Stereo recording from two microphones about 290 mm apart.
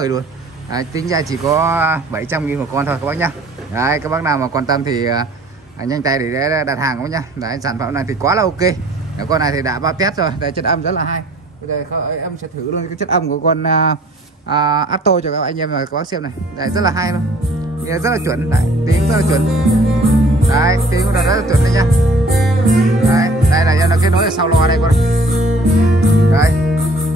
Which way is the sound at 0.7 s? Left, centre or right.
Centre.